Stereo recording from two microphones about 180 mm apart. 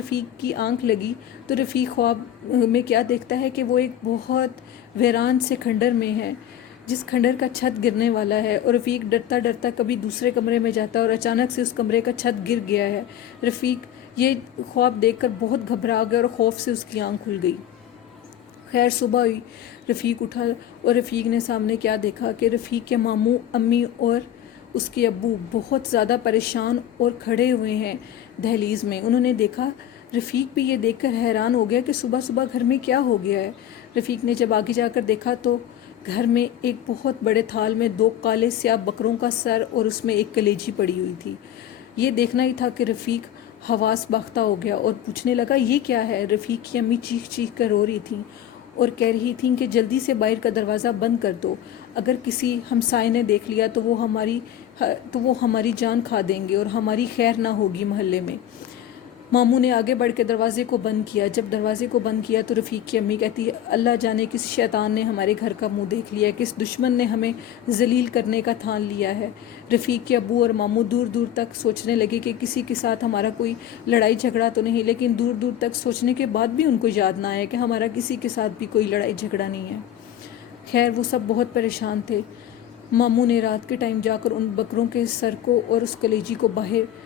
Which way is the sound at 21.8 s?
65° left (ahead or behind).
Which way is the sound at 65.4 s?
60° left (ahead or behind).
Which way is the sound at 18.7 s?
60° left (ahead or behind).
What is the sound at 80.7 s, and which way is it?
Speech, 60° left (ahead or behind).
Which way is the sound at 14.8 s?
65° left (ahead or behind).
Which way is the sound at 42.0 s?
65° left (ahead or behind).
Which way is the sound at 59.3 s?
60° left (ahead or behind).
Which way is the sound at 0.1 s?
60° left (ahead or behind).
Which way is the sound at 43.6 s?
60° left (ahead or behind).